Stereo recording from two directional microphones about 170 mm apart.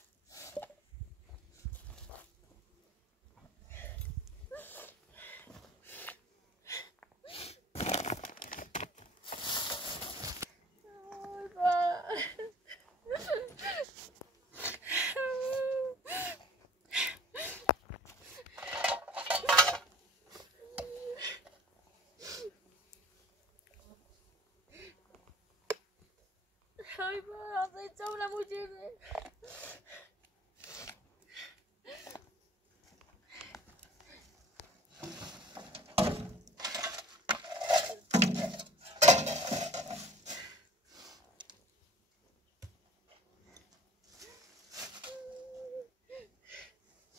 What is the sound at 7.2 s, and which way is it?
Crumpling, 35° left (ahead or behind).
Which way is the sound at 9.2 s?
30° left (ahead or behind).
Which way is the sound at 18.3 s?
10° right (ahead or behind).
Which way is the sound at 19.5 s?
5° left (ahead or behind).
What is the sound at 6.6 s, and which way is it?
Sneeze, 20° left (ahead or behind).